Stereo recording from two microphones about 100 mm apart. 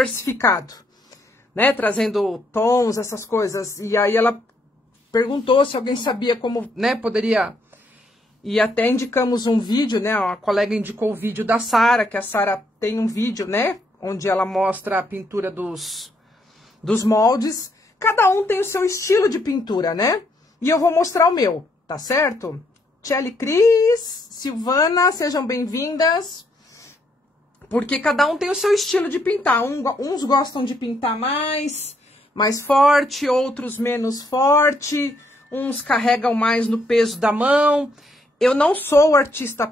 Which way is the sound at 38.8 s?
30° left (ahead or behind).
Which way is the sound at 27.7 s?
15° left (ahead or behind).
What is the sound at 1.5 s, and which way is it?
A man's voice, 20° left (ahead or behind).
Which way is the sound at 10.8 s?
20° right (ahead or behind).